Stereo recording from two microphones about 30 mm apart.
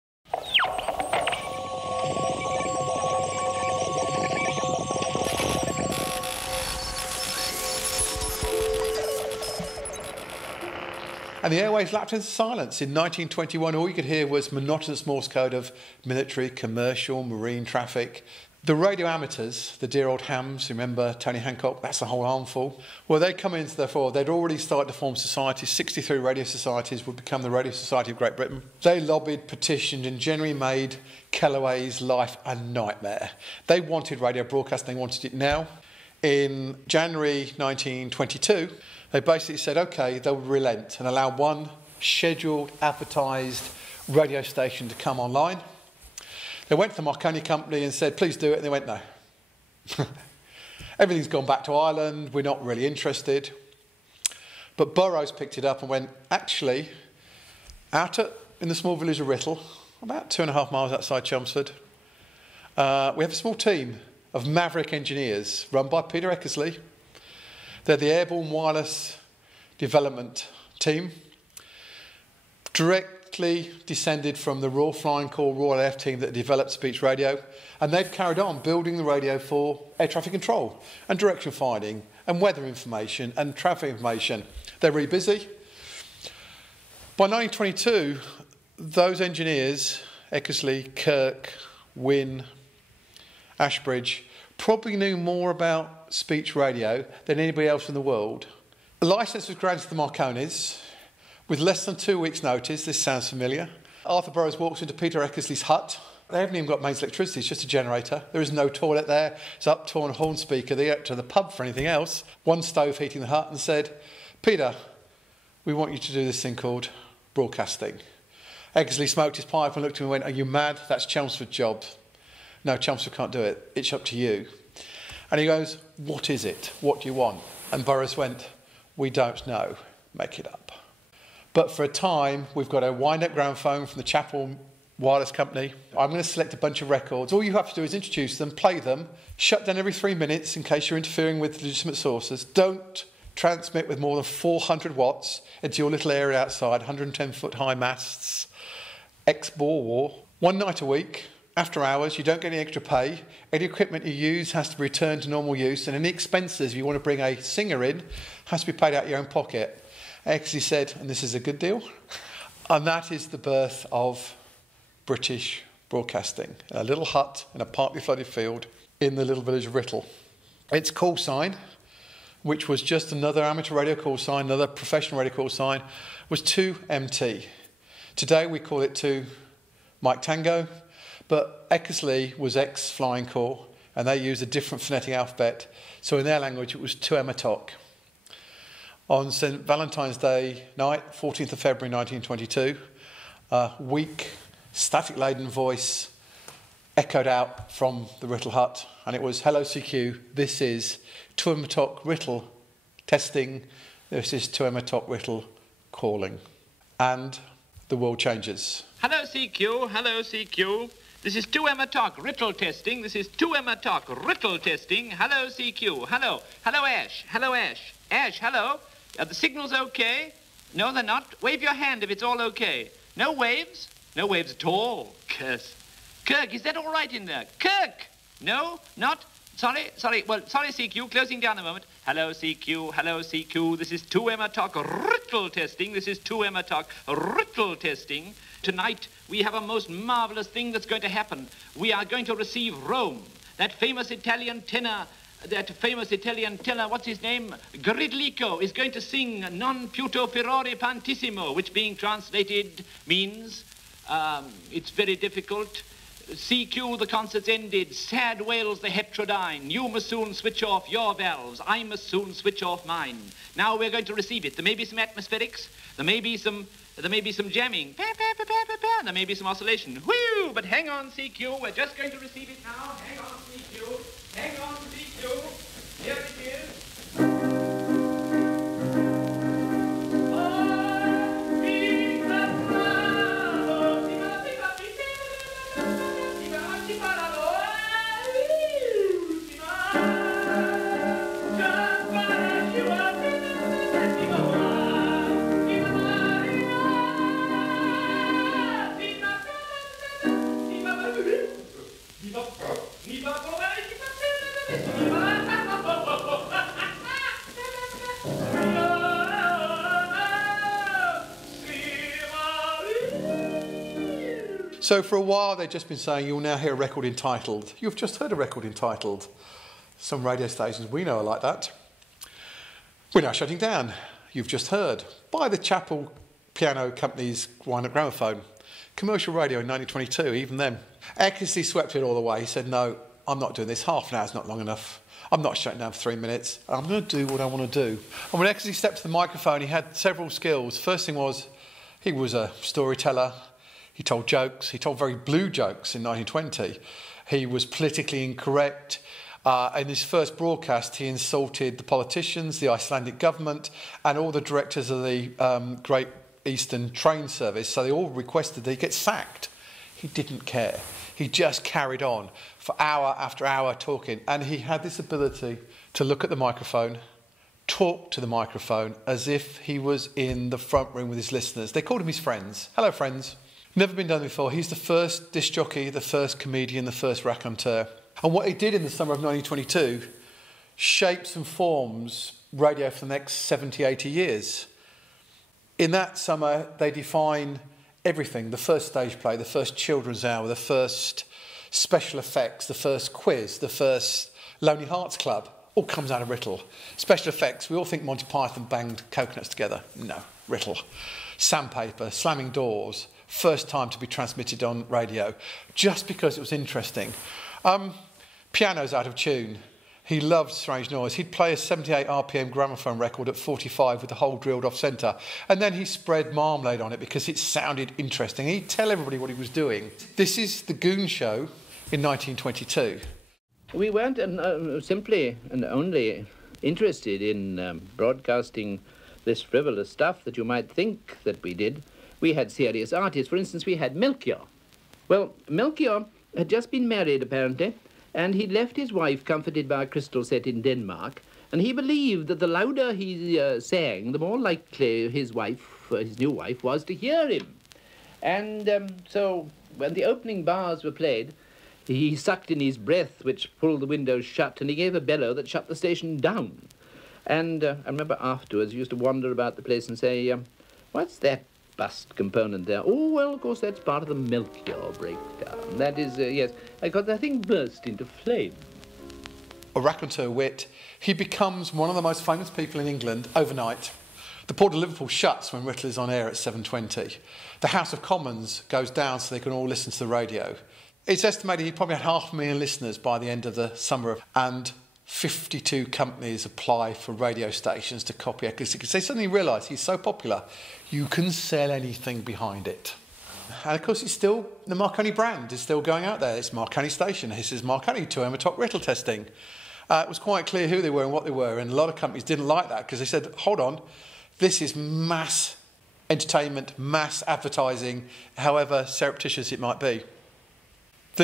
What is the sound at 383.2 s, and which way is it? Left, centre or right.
Speech, centre.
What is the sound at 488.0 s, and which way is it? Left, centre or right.
Speech, centre.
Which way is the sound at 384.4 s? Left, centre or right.
Centre.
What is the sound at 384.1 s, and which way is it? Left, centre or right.
Speech, right.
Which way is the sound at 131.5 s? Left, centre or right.
Centre.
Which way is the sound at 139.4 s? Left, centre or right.
Right.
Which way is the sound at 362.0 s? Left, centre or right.
Right.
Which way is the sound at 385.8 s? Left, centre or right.
Right.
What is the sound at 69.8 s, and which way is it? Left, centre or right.
Speech, right.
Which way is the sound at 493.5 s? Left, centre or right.
Right.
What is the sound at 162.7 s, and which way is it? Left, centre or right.
A man's voice, right.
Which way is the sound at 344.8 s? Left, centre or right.
Centre.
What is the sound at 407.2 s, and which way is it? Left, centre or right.
Speech, right.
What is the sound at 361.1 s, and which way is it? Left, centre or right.
A man's voice, centre.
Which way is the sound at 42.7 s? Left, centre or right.
Centre.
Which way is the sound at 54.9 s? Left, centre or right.
Centre.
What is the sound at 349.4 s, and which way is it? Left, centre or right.
A man's voice, right.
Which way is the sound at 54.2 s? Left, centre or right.
Right.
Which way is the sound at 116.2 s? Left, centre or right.
Right.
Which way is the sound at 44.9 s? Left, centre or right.
Centre.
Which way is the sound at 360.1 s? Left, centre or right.
Left.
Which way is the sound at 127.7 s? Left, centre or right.
Centre.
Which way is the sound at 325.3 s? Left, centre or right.
Centre.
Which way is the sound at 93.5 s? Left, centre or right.
Right.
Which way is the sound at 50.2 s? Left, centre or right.
Right.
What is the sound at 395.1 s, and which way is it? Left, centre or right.
Speech, centre.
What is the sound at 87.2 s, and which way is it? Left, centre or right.
Speech, right.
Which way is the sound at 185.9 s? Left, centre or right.
Right.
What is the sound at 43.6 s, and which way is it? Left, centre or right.
Speech, centre.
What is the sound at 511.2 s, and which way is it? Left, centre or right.
Speech, right.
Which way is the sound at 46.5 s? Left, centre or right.
Right.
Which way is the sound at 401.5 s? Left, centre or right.
Centre.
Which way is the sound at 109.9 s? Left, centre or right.
Centre.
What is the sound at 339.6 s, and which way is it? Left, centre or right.
Speech, right.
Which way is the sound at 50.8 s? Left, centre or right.
Right.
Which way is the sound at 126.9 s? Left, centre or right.
Centre.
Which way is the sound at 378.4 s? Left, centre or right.
Centre.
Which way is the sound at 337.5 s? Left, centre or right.
Centre.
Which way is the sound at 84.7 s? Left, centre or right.
Right.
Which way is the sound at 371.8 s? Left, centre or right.
Centre.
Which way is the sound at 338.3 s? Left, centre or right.
Centre.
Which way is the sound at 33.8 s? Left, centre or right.
Centre.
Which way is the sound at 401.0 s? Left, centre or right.
Right.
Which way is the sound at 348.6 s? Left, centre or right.
Centre.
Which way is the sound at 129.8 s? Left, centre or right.
Right.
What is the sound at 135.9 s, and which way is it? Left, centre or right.
Speech, centre.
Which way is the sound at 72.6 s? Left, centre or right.
Right.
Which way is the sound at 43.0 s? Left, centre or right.
Left.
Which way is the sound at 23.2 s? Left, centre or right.
Right.